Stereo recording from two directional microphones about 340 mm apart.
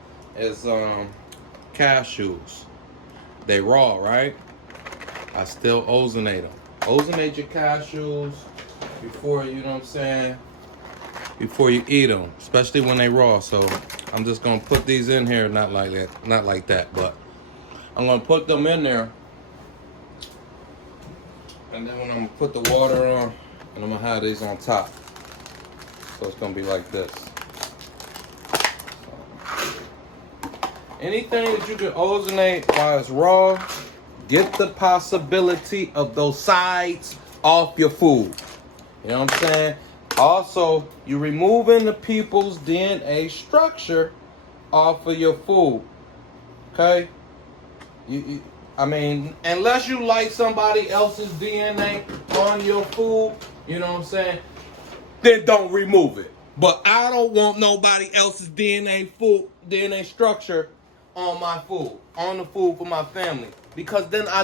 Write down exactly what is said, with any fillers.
is um, cashews. They raw, right? I still ozonate them. Ozonate your cashews before, you know what I'm saying, before you eat them, especially when they raw. So I'm just gonna put these in here, not like that, not like that, but I'm gonna put them in there. And then when I'm gonna put the water on, and I'm gonna have these on top. So it's gonna be like this. Anything that you can ozonate while it's raw, get the possibility of those sides off your food. You know what I'm saying? Also, you're removing the people's D N A structure off of your food. Okay? You, you, I mean, unless you like somebody else's D N A on your food, you know what I'm saying, then don't remove it. But I don't want nobody else's D N A food, D N A structure on my food, on the food for my family, because then I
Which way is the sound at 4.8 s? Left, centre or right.
Centre.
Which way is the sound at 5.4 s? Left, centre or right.
Right.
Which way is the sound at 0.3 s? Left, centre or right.
Right.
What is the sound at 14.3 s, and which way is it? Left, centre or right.
Speech, right.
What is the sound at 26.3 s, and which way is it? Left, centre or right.
Speech, centre.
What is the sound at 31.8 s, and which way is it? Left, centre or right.
Speech, centre.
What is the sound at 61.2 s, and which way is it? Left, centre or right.
A man's voice, centre.